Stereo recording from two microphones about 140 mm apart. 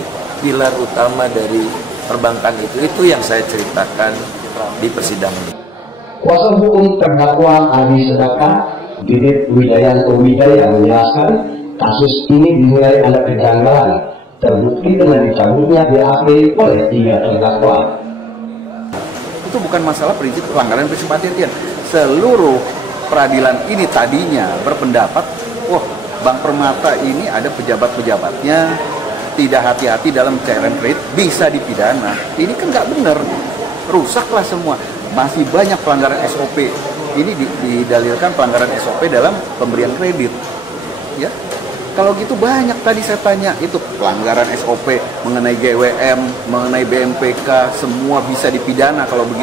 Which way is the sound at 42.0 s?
20° right (ahead or behind).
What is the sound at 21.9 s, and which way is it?
Speech, 20° right (ahead or behind).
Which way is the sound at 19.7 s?
20° right (ahead or behind).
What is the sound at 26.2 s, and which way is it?
Speech, 25° right (ahead or behind).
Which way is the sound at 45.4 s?
25° right (ahead or behind).